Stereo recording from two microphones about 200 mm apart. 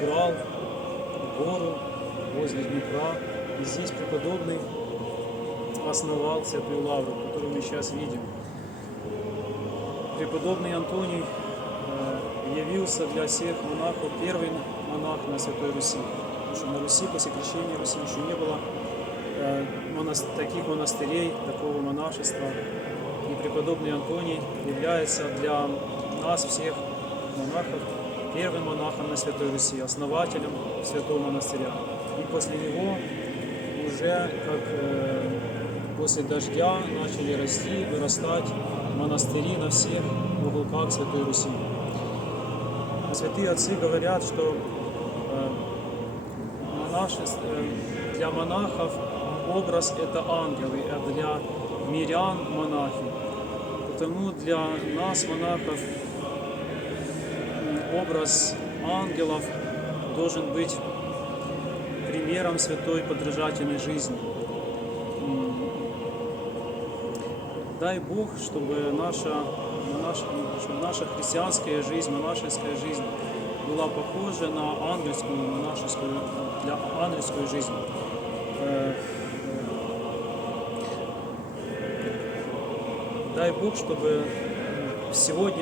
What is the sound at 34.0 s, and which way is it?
Speech, 20° left (ahead or behind).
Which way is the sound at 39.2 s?
25° left (ahead or behind).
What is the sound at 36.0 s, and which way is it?
Speech, 25° left (ahead or behind).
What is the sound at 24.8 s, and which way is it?
Speech, centre (ahead or behind).